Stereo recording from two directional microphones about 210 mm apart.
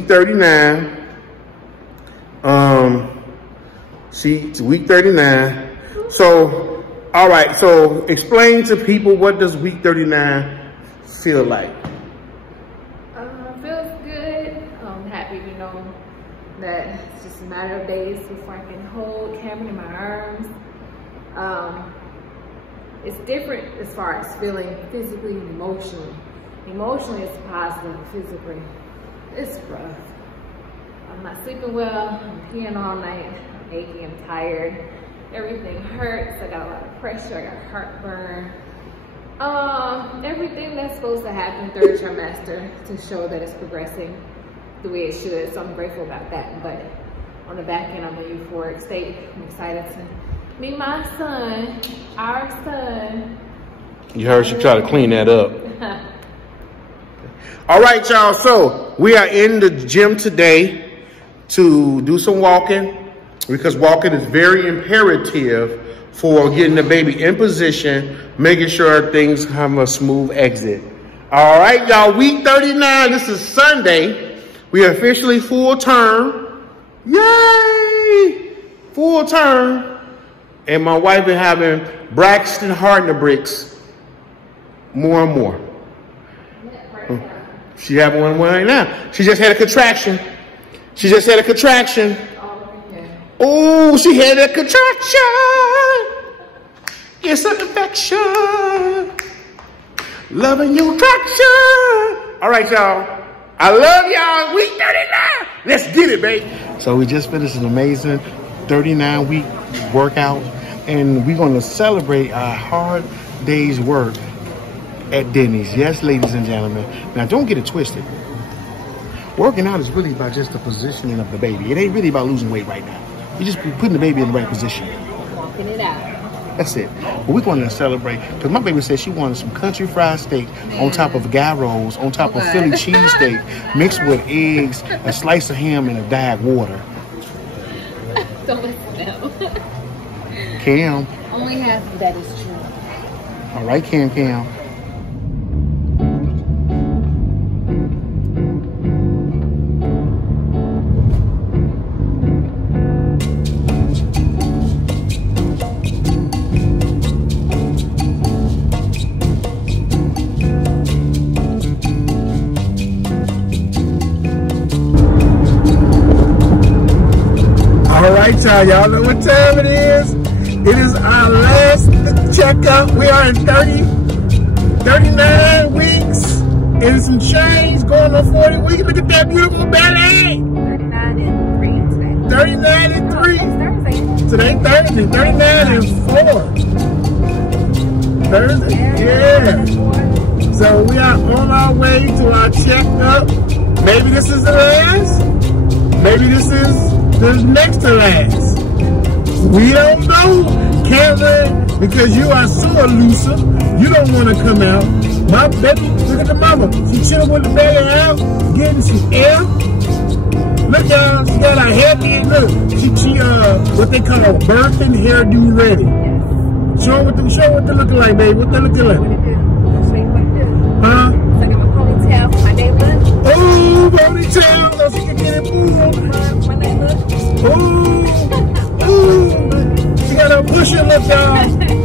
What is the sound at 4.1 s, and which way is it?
A man's voice, 15° left (ahead or behind).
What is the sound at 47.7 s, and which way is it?
A woman's voice, 10° right (ahead or behind).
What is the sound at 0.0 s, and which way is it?
A man's voice, 10° left (ahead or behind).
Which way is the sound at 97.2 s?
Centre (ahead or behind).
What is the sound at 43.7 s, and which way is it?
A woman's voice, 10° right (ahead or behind).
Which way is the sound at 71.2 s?
10° right (ahead or behind).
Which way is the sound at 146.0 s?
Centre (ahead or behind).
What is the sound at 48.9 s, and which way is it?
A woman's voice, 10° right (ahead or behind).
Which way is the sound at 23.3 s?
10° right (ahead or behind).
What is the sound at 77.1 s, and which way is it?
Speech, 15° left (ahead or behind).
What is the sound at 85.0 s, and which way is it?
A man's voice, centre (ahead or behind).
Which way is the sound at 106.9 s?
Centre (ahead or behind).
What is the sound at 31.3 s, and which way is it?
A woman's voice, 10° right (ahead or behind).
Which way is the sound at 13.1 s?
10° right (ahead or behind).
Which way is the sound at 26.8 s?
10° right (ahead or behind).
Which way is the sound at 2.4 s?
15° left (ahead or behind).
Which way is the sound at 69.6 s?
5° left (ahead or behind).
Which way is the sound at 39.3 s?
10° right (ahead or behind).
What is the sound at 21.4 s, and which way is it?
Speech, 10° right (ahead or behind).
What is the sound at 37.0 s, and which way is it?
A woman's voice, 10° right (ahead or behind).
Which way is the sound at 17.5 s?
15° right (ahead or behind).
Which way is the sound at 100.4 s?
Centre (ahead or behind).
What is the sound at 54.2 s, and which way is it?
A man's voice, 5° right (ahead or behind).